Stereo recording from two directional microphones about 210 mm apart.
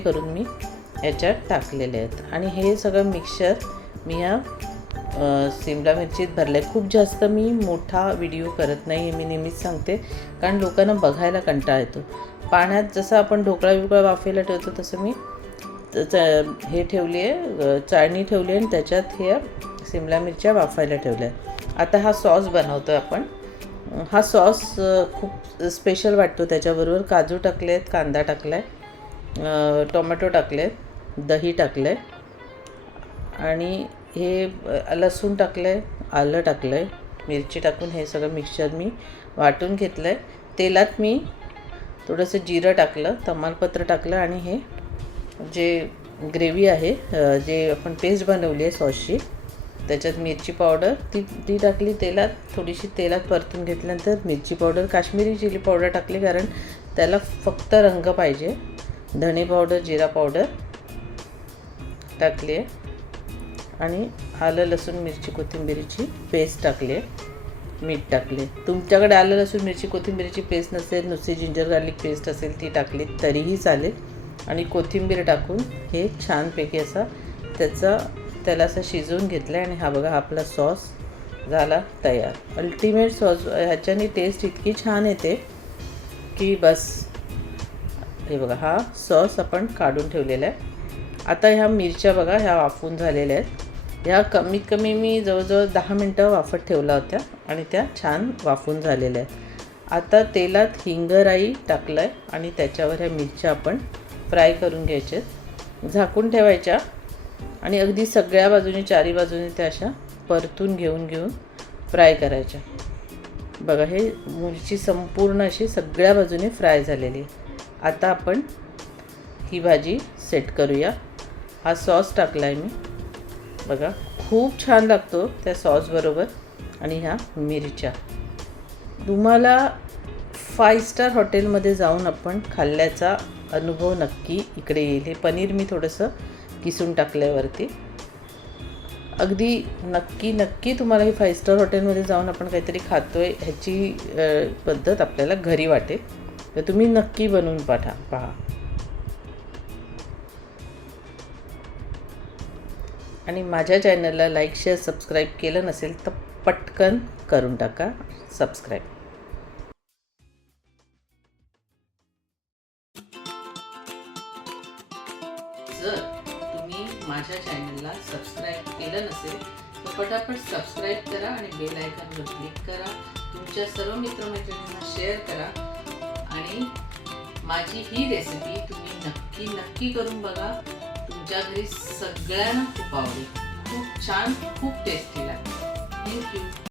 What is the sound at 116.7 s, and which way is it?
Speech, 5° right (ahead or behind).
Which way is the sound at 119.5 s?
Centre (ahead or behind).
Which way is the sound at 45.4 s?
Centre (ahead or behind).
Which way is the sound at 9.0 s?
10° right (ahead or behind).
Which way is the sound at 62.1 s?
Centre (ahead or behind).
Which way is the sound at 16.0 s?
10° right (ahead or behind).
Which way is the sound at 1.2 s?
Centre (ahead or behind).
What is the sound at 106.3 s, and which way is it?
Speech, centre (ahead or behind).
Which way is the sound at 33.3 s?
5° right (ahead or behind).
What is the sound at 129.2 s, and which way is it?
A woman's voice, 10° right (ahead or behind).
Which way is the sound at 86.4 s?
10° right (ahead or behind).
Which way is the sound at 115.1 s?
5° right (ahead or behind).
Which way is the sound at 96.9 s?
Centre (ahead or behind).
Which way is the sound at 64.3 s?
Centre (ahead or behind).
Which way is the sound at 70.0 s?
Centre (ahead or behind).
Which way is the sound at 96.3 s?
15° right (ahead or behind).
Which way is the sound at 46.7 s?
10° right (ahead or behind).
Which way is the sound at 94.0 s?
5° right (ahead or behind).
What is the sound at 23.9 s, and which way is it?
A woman's voice, 5° right (ahead or behind).